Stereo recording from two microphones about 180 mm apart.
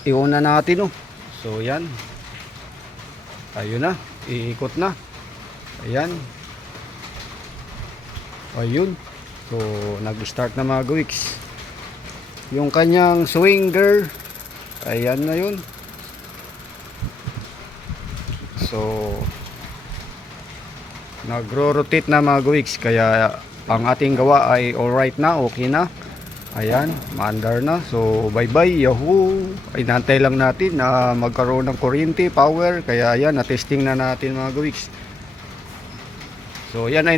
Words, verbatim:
Iuna natin oh. So yan. Ayun na, iikot na. Ayan. Ayun. So nag-start na mga gawiks. Yung kanyang swinger, ayan na yun. So nagro-rotate na mga gawiks. Kaya ang ating gawa ay alright na, okay na. Ayan, maandar na. So bye bye, yahoo. Ay nantay lang natin na magkaroon ng kuryente, power. Kaya ayan, na-testing na natin mga gawiks. So yan ay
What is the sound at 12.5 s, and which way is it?
Speech, 20° left (ahead or behind).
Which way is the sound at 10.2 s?
5° left (ahead or behind).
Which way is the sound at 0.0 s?
15° left (ahead or behind).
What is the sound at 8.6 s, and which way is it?
Speech, 20° left (ahead or behind).